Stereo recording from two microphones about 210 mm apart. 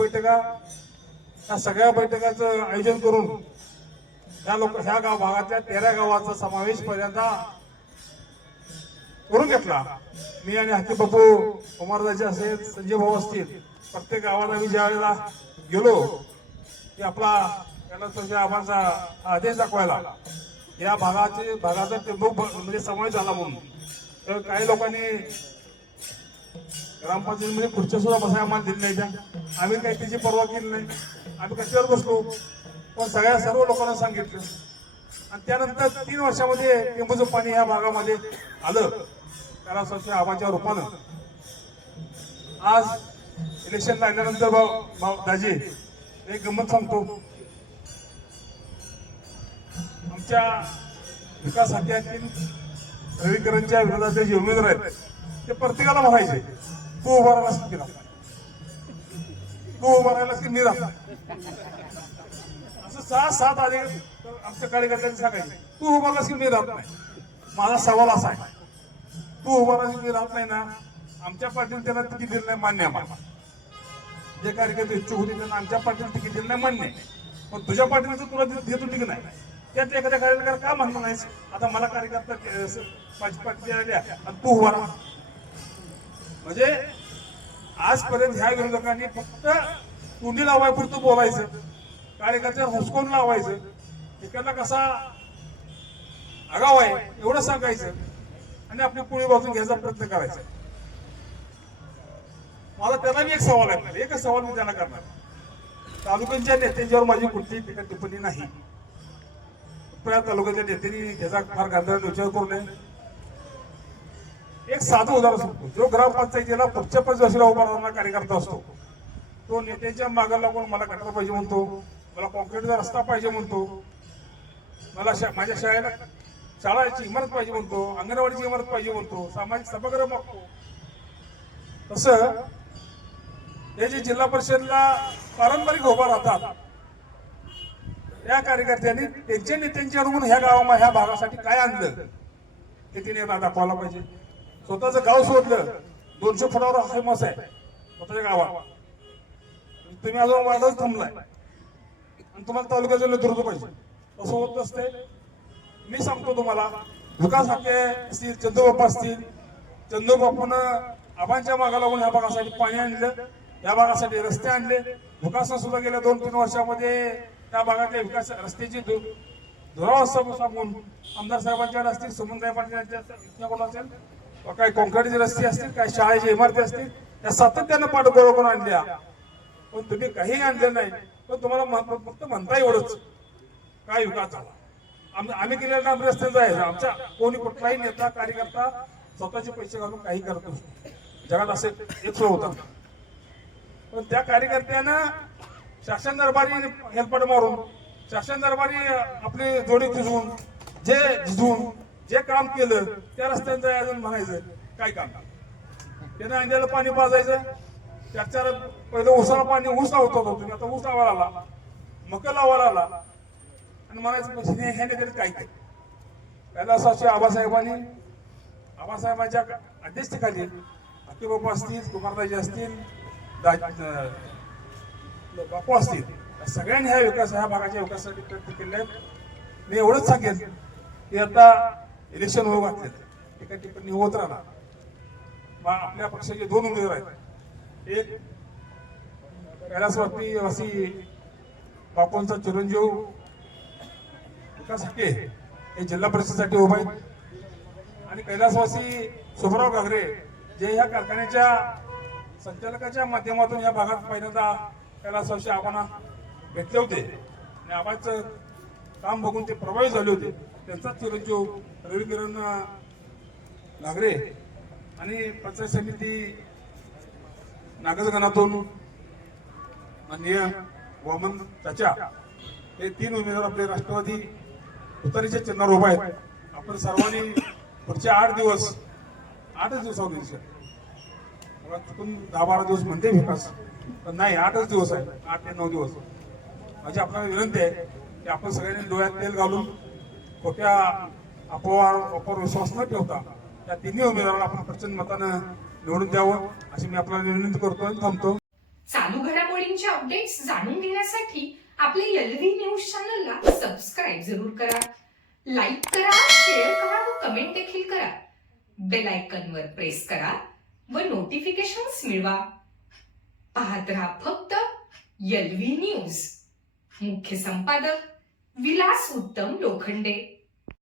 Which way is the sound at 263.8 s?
20° right (ahead or behind).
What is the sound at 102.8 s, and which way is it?
A man's voice, 15° right (ahead or behind).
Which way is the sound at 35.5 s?
15° right (ahead or behind).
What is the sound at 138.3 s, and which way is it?
A man's voice, 15° right (ahead or behind).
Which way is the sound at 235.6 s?
20° right (ahead or behind).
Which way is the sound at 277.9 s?
20° right (ahead or behind).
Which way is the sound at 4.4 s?
15° right (ahead or behind).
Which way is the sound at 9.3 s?
20° right (ahead or behind).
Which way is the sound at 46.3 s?
15° right (ahead or behind).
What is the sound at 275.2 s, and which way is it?
A man's voice, 20° right (ahead or behind).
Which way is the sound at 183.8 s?
15° right (ahead or behind).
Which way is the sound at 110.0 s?
15° right (ahead or behind).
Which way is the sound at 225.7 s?
15° right (ahead or behind).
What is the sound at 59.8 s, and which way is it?
A man's voice, 15° right (ahead or behind).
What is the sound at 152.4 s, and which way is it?
A man's voice, 20° right (ahead or behind).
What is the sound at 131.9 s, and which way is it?
A man's voice, 15° right (ahead or behind).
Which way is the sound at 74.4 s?
20° right (ahead or behind).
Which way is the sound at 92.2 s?
15° right (ahead or behind).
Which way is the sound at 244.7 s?
20° right (ahead or behind).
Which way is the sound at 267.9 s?
20° right (ahead or behind).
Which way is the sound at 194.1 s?
20° right (ahead or behind).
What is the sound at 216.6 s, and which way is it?
A man's voice, 20° right (ahead or behind).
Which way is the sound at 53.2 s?
15° right (ahead or behind).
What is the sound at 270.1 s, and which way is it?
A man's voice, 20° right (ahead or behind).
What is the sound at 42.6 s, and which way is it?
A man's voice, 15° right (ahead or behind).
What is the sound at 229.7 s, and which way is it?
A man's voice, 20° right (ahead or behind).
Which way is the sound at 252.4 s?
20° right (ahead or behind).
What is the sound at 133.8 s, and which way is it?
A man's voice, 15° right (ahead or behind).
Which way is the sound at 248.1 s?
15° right (ahead or behind).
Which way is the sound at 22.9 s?
20° right (ahead or behind).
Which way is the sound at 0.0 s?
15° right (ahead or behind).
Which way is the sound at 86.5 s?
20° right (ahead or behind).